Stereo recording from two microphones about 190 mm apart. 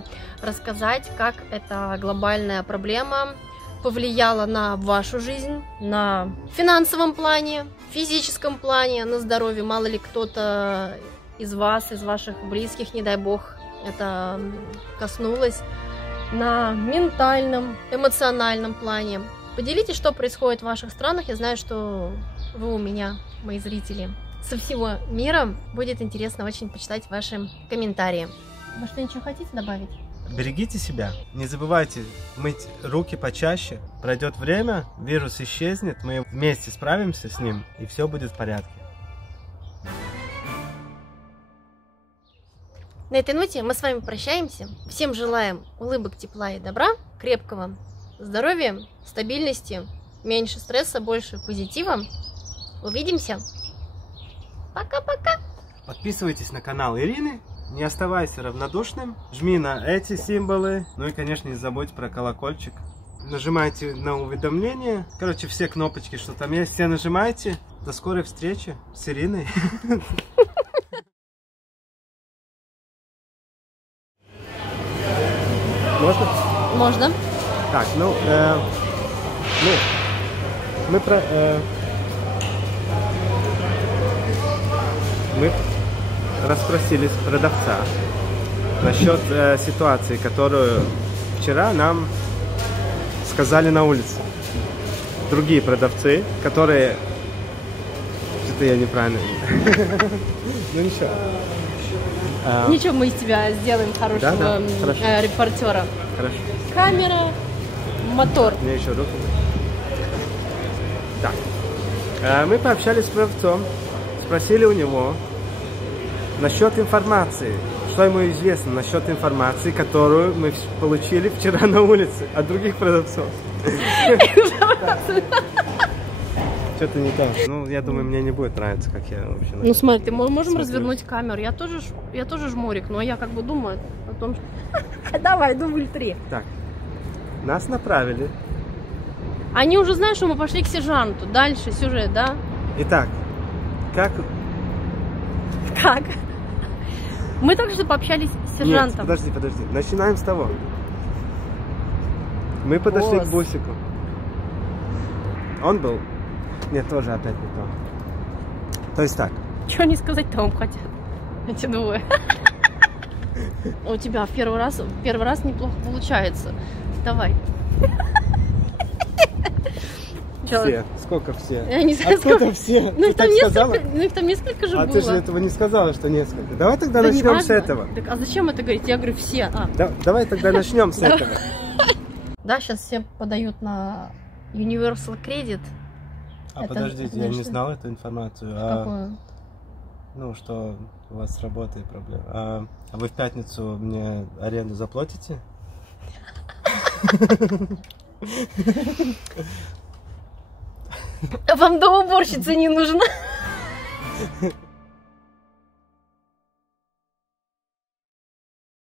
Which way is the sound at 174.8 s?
25° left (ahead or behind).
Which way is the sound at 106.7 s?
15° left (ahead or behind).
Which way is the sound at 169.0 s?
Centre (ahead or behind).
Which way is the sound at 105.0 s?
5° left (ahead or behind).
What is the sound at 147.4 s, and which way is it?
Speech, 10° left (ahead or behind).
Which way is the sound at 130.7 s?
5° right (ahead or behind).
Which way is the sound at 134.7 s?
10° left (ahead or behind).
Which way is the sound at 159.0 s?
15° right (ahead or behind).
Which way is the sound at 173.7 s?
Centre (ahead or behind).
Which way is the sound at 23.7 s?
Centre (ahead or behind).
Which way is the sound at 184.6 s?
5° left (ahead or behind).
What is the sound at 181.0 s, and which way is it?
Speech, 45° right (ahead or behind).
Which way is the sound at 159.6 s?
10° left (ahead or behind).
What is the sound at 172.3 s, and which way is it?
Speech, 30° left (ahead or behind).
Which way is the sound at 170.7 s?
10° left (ahead or behind).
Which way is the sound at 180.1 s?
10° left (ahead or behind).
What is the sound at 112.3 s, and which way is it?
Speech, 5° right (ahead or behind).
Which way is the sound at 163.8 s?
5° left (ahead or behind).